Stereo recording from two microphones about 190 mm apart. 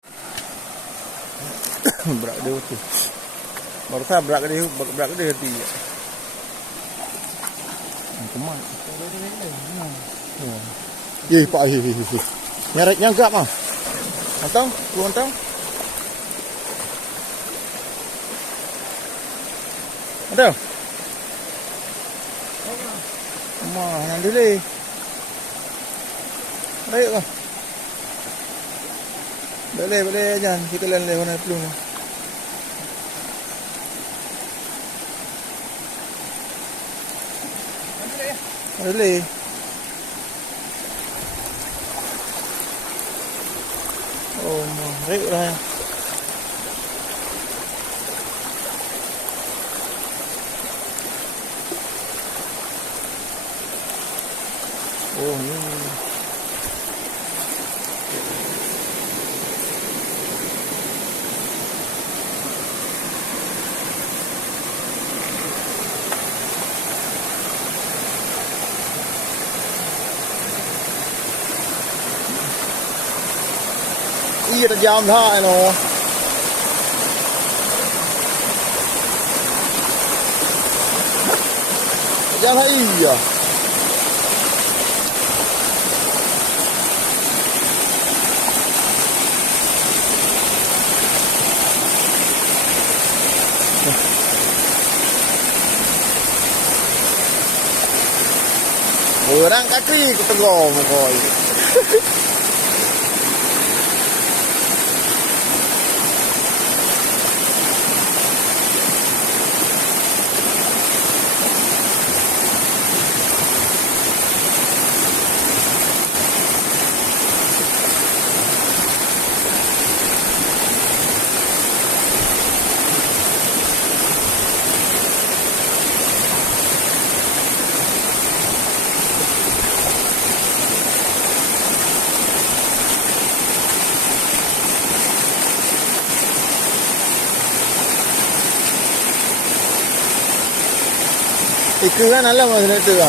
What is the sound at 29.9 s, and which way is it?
Speech, 15° right (ahead or behind).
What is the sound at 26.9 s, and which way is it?
Speech, 20° right (ahead or behind).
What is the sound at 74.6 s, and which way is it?
Speech, 20° right (ahead or behind).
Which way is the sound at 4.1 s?
10° right (ahead or behind).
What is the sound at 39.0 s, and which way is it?
Speech, 15° right (ahead or behind).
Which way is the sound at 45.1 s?
5° right (ahead or behind).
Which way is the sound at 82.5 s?
25° right (ahead or behind).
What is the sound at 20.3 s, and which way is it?
Speech, 10° right (ahead or behind).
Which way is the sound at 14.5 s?
20° right (ahead or behind).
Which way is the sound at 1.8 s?
15° right (ahead or behind).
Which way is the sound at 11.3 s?
20° right (ahead or behind).